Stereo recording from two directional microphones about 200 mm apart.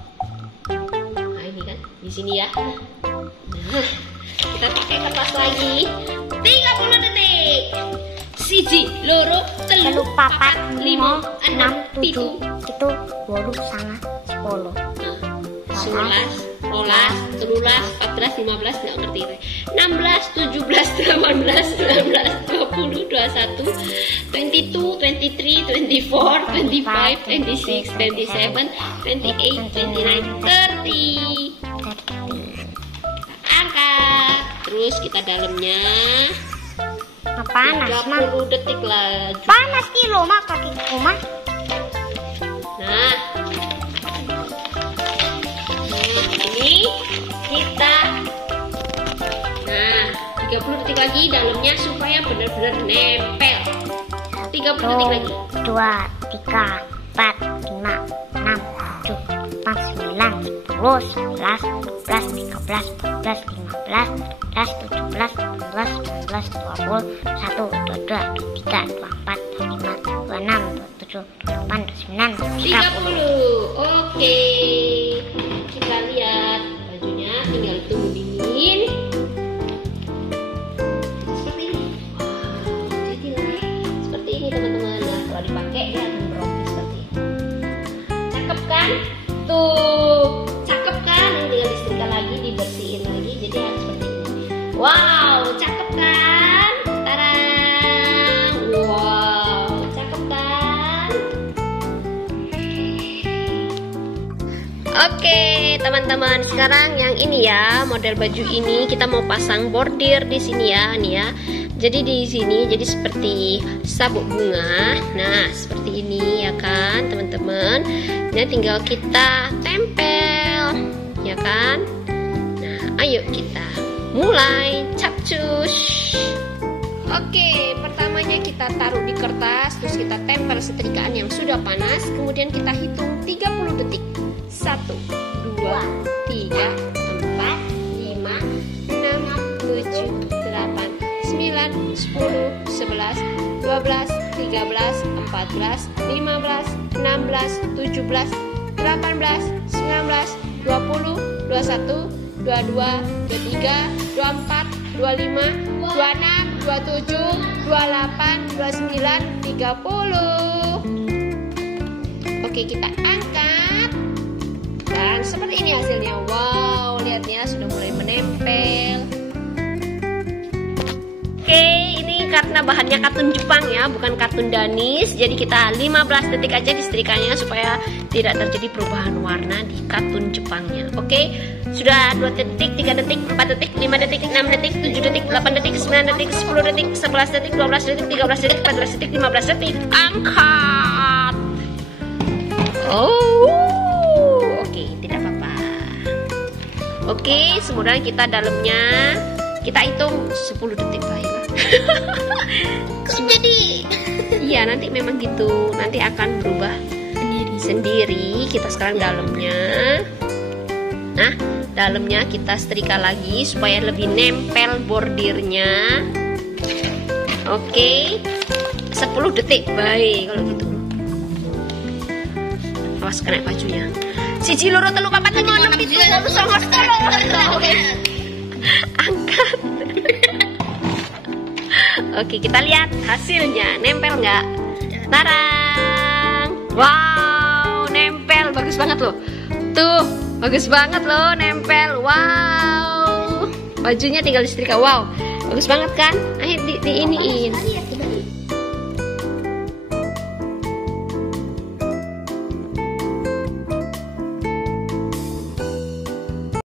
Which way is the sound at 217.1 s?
Centre (ahead or behind).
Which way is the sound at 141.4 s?
20° right (ahead or behind).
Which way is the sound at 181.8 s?
5° right (ahead or behind).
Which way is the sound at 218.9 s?
Centre (ahead or behind).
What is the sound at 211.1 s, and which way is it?
Speech, 5° right (ahead or behind).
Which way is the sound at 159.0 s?
20° right (ahead or behind).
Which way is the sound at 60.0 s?
10° right (ahead or behind).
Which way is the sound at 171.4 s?
10° right (ahead or behind).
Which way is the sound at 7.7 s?
Centre (ahead or behind).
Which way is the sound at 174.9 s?
5° right (ahead or behind).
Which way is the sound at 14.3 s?
Centre (ahead or behind).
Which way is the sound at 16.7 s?
45° right (ahead or behind).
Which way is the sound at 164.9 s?
20° right (ahead or behind).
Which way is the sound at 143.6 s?
15° right (ahead or behind).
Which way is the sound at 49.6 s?
50° right (ahead or behind).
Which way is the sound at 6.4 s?
50° right (ahead or behind).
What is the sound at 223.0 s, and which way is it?
Speech, centre (ahead or behind).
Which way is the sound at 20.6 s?
40° right (ahead or behind).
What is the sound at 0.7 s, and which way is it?
Music, centre (ahead or behind).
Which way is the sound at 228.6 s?
Centre (ahead or behind).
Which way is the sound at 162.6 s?
20° right (ahead or behind).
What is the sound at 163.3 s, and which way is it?
Music, 20° right (ahead or behind).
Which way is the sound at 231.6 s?
5° right (ahead or behind).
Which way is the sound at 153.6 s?
25° right (ahead or behind).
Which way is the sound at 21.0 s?
55° right (ahead or behind).